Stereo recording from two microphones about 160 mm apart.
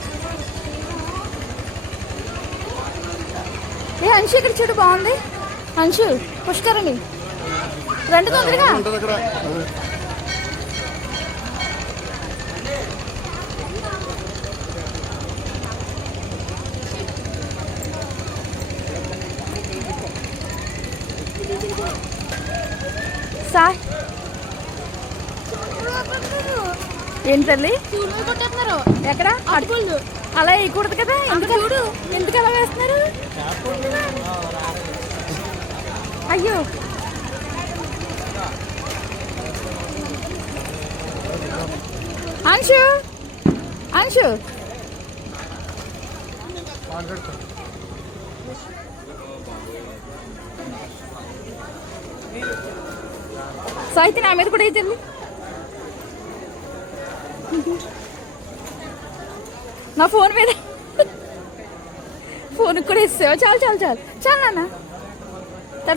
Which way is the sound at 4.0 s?
20° left (ahead or behind).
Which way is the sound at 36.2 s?
20° left (ahead or behind).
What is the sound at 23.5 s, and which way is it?
Speech, 5° left (ahead or behind).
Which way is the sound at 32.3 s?
30° left (ahead or behind).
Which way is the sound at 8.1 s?
20° left (ahead or behind).